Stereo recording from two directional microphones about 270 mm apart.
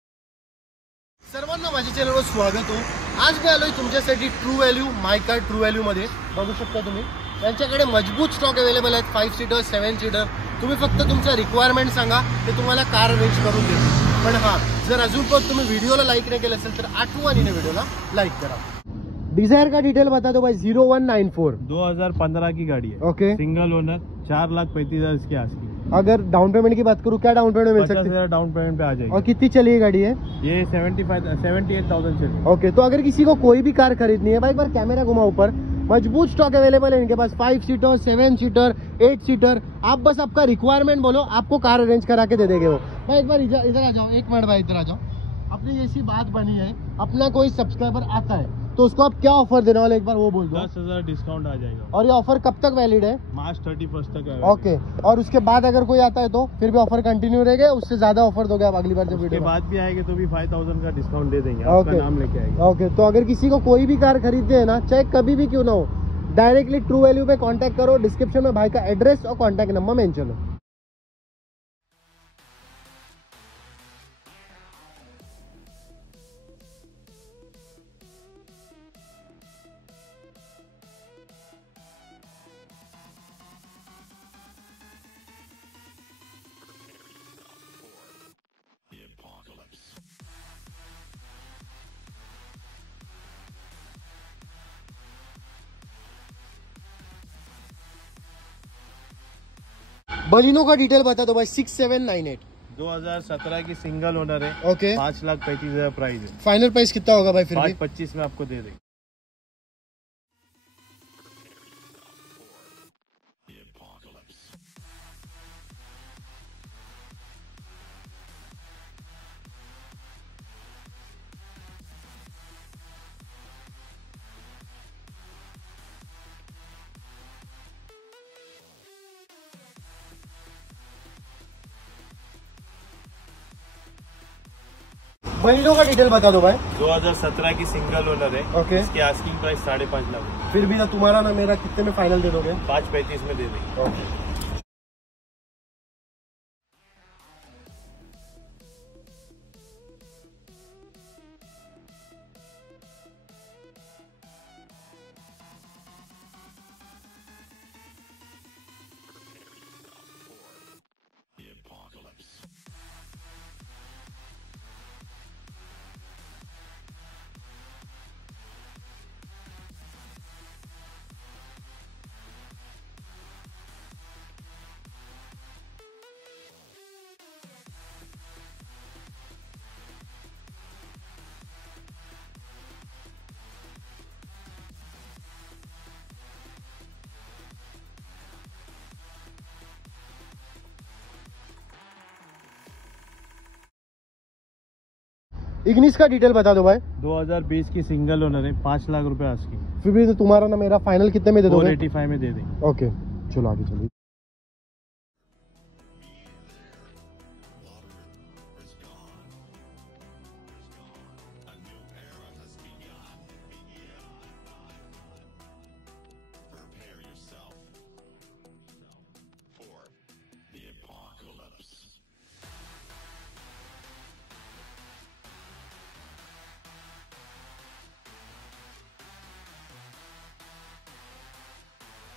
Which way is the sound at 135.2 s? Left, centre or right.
Centre.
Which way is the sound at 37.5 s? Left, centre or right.
Centre.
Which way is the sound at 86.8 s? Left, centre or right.
Centre.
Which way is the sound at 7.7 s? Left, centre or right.
Left.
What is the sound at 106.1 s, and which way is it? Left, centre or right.
Speech, centre.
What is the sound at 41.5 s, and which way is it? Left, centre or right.
A man's voice, centre.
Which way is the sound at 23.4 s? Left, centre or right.
Left.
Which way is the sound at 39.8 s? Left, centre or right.
Centre.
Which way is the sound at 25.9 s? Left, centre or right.
Centre.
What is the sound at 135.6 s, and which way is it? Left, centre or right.
A man's voice, centre.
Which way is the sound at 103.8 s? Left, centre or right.
Right.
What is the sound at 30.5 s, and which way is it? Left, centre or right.
Speech, centre.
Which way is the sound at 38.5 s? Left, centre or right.
Centre.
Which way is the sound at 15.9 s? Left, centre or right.
Centre.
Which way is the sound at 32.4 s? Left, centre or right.
Centre.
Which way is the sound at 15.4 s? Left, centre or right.
Right.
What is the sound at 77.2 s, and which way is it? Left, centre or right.
Music, centre.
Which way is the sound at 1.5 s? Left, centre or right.
Centre.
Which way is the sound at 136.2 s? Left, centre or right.
Centre.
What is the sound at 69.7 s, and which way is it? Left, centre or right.
Speech, centre.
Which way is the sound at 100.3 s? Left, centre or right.
Centre.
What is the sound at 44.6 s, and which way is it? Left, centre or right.
Speech, centre.